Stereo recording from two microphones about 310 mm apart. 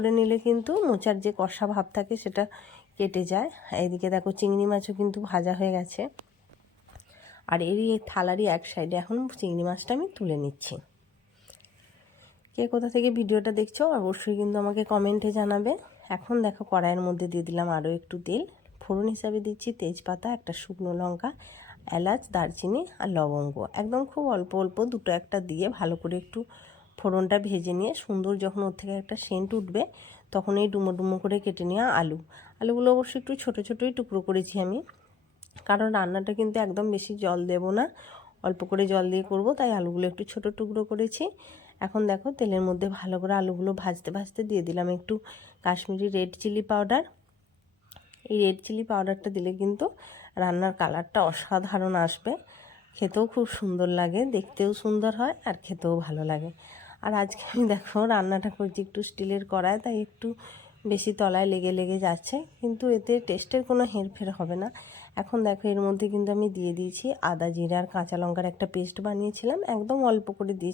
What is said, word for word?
করে নিলে কিন্তু মোচার যে কষা ভাব থাকে সেটা কেটে যায়। এইদিকে দেখো চিংড়ি মাছও কিন্তু ভাজা হয়ে গেছে, আর এরই থালারই এক সাইডে এখন চিংড়ি মাছটা আমি তুলে নিচ্ছি। কে কোথা থেকে ভিডিওটা দেখছো অবশ্যই কিন্তু আমাকে কমেন্টে জানাবে। এখন দেখো কড়াইয়ের মধ্যে দিয়ে দিলাম আরও একটু তেল, ফোড়ন হিসাবে দিচ্ছি তেজপাতা, একটা শুকনো লঙ্কা, এলাচ, দারচিনি আর লবঙ্গ। একদম খুব অল্প অল্প দুটো একটা দিয়ে ভালো করে একটু ফোড়নটা ভেজে নিয়ে সুন্দর যখন ওর থেকে একটা সেন্ট উঠবে তখন এই ডুমো ডুমো করে কেটে নেওয়া আলু আলুগুলো অবশ্যই একটু ছোটো ছোটোই টুকরো করেছি আমি, কারণ রান্নাটা কিন্তু একদম বেশি জল দেব না, অল্প করে জল দিয়ে করব, তাই আলুগুলো একটু ছোটো টুকরো করেছি। এখন দেখো তেলের মধ্যে ভালো করে আলুগুলো ভাজতে ভাজতে দিয়ে দিলাম একটু কাশ্মীরি রেড চিলি পাউডার। এই রেড চিলি পাউডারটা দিলে কিন্তু রান্নার কালারটা অসাধারণ আসবে, খেতেও খুব সুন্দর লাগে, দেখতেও সুন্দর হয় আর খেতেও ভালো লাগে। আর আজকে আমি দেখো রান্নাটা করছি একটু স্টিলের কড়াই, তাই একটু বেশি তলায় লেগে লেগে যাচ্ছে, কিন্তু এতে টেস্টের কোনো হেরফের হবে না। এখন দেখো এর মধ্যে কিন্তু আমি দিয়ে দিয়েছি আদা জিরা আর কাঁচা লঙ্কার একটা পেস্ট বানিয়েছিলাম, একদম অল্প করে দিয়েছি।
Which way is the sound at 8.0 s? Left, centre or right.
Centre.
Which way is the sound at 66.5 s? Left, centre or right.
Centre.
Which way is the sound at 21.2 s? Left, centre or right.
Centre.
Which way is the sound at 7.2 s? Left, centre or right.
Centre.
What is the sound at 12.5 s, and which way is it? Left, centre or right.
Speech, centre.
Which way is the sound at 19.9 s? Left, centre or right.
Centre.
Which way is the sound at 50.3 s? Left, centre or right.
Centre.